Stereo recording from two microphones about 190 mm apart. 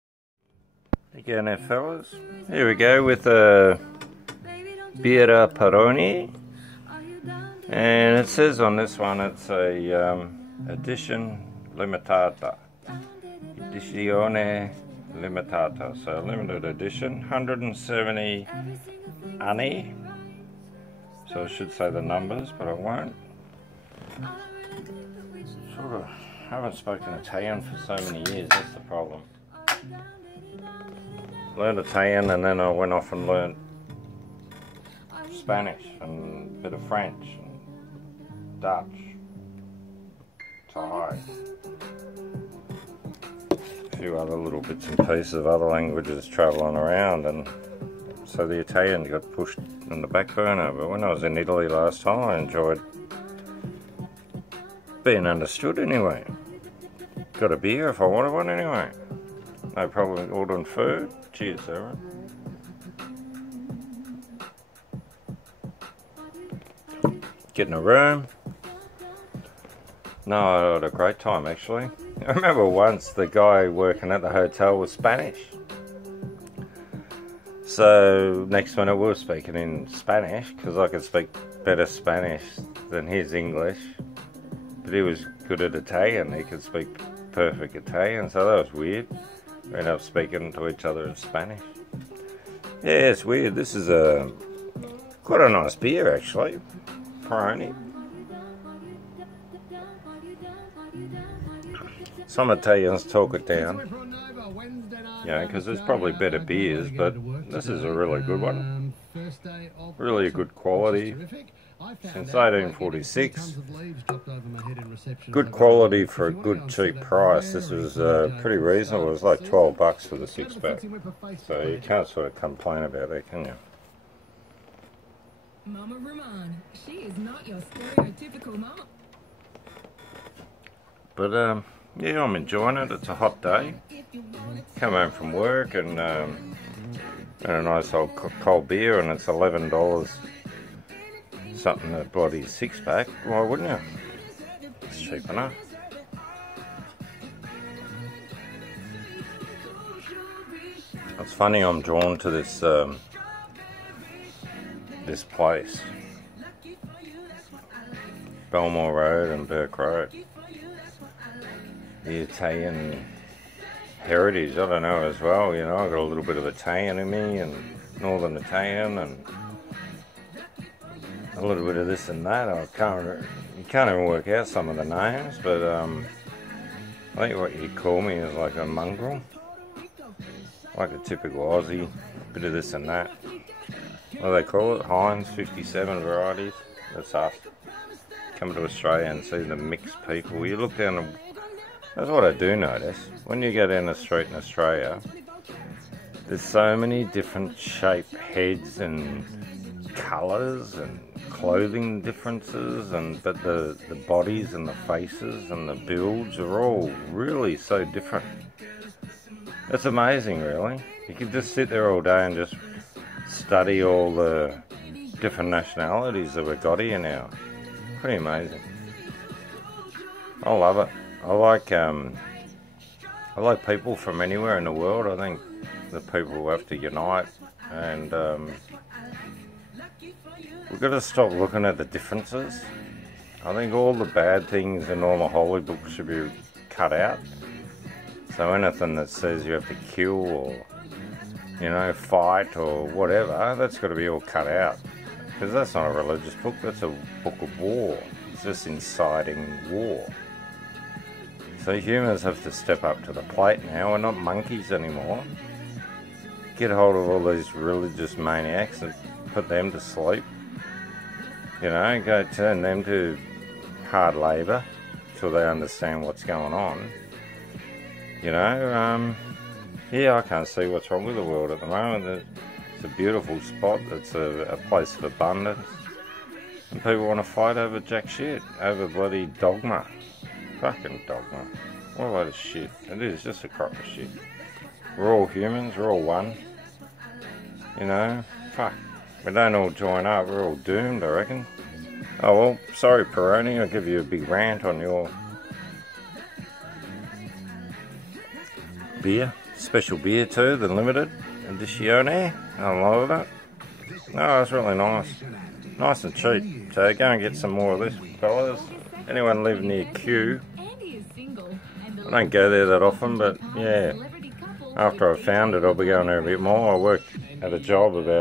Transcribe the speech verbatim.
Again, there, fellas. Here we go with a Birra Peroni, and it says on this one it's a um, edition limitata, edizione limitata, so limited edition, one hundred seventy anni. So I should say the numbers, but I won't. Sort of haven't spoken Italian for so many years. That's the problem. Learned Italian and then I went off and learned Spanish and a bit of French and Dutch, Thai, a few other little bits and pieces of other languages travelling around, and so the Italian got pushed in the back burner. But when I was in Italy last time, I enjoyed being understood anyway. Got a beer if I wanted one anyway. No problem ordering food. Cheers, Sarah. Getting a room. No, I had a great time actually. I remember once the guy working at the hotel was Spanish. So next minute we were speaking in Spanish because I could speak better Spanish than his English. But he was good at Italian. He could speak perfect Italian, so that was weird. We ended up speaking to each other in Spanish. Yeah, it's weird. This is a quite a nice beer actually. Peroni. Some Italians talk it down. Yeah, because there's probably better beers, but this is a really good one. Really a good quality. Since eighteen forty-six. Good quality for a good cheap price. This was uh, pretty reasonable. It was like twelve bucks for the six pack. So you can't sort of complain about it, can you? Mama Ramon, she is not your stereotypical mama. But um, yeah, I'm enjoying it. It's a hot day. Come home from work and um, and a nice old cold beer, and it's eleven dollars. Something that bloody six pack. Why wouldn't you? It's cheap enough. It's funny, I'm drawn to this um, this place, Belmore Road and Burke Road. The Italian heritage, I don't know, as well, you know, I've got a little bit of Italian in me, and Northern Italian, and a little bit of this and that. I can't, you can't even work out some of the names, but um, I think what you'd call me is like a mongrel, like a typical Aussie, bit of this and that. What do they call it? Heinz fifty-seven varieties. That's us. Come to Australia and see the mixed people. You look down the... That's what I do notice. When you go down the street in Australia, there's so many different shaped heads and colours and clothing differences, and but the, the bodies and the faces and the builds are all really so different. It's amazing, really. You could just sit there all day and just study all the different nationalities that we've got here now. Pretty amazing. I love it. I like um, I like people from anywhere in the world. I think the people have to unite, and um, we've got to stop looking at the differences. I think all the bad things in all the holy books should be cut out. So anything that says you have to kill or, you know, fight or whatever, that's got to be all cut out. Because that's not a religious book, that's a book of war. It's just inciting war. So humans have to step up to the plate now. We're not monkeys anymore. Get hold of all these religious maniacs and put them to sleep. You know, go turn them to hard labour till they understand what's going on. You know, um, yeah, I can't see what's wrong with the world at the moment. It's a beautiful spot. It's a, a place of abundance. And people want to fight over jack shit, over bloody dogma. Fucking dogma. What a load of shit. It is just a crock of shit. We're all humans, we're all one. You know, fuck. We don't all join up, we're all doomed, I reckon. Oh well, sorry Peroni, I'll give you a big rant on your beer. Special beer too, the limited edizione. I love it. No, it's really nice. Nice and cheap. So go and get some more of this, fellas. Anyone live near Kew? I don't go there that often, but yeah, after I found it, I'll be going there a bit more. I worked at a job about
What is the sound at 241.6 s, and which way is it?
Speech, 10° right (ahead or behind).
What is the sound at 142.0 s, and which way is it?
Speech, 5° right (ahead or behind).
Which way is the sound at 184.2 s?
15° right (ahead or behind).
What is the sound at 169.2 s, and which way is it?
Music, 60° right (ahead or behind).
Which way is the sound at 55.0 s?
10° right (ahead or behind).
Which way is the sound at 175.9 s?
60° right (ahead or behind).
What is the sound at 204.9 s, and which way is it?
Speech, 5° right (ahead or behind).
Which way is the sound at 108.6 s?
55° right (ahead or behind).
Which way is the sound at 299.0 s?
15° right (ahead or behind).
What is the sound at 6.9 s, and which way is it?
Music, 55° right (ahead or behind).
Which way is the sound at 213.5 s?
5° right (ahead or behind).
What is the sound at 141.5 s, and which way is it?
Music, 10° right (ahead or behind).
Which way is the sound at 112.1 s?
10° right (ahead or behind).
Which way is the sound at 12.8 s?
55° right (ahead or behind).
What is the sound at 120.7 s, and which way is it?
Speech, 60° right (ahead or behind).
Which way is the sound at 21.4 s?
5° right (ahead or behind).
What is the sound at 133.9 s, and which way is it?
A woman's voice, 60° right (ahead or behind).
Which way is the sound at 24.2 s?
60° right (ahead or behind).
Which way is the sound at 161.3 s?
60° right (ahead or behind).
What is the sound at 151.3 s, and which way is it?
Speech, 20° right (ahead or behind).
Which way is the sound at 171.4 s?
Centre (ahead or behind).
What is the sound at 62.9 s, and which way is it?
Music, 60° right (ahead or behind).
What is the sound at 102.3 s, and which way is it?
Speech, 15° right (ahead or behind).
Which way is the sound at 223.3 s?
10° right (ahead or behind).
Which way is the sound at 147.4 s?
55° right (ahead or behind).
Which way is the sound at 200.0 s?
10° right (ahead or behind).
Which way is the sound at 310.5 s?
55° right (ahead or behind).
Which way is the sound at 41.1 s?
60° right (ahead or behind).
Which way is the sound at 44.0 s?
Centre (ahead or behind).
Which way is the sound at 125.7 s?
55° right (ahead or behind).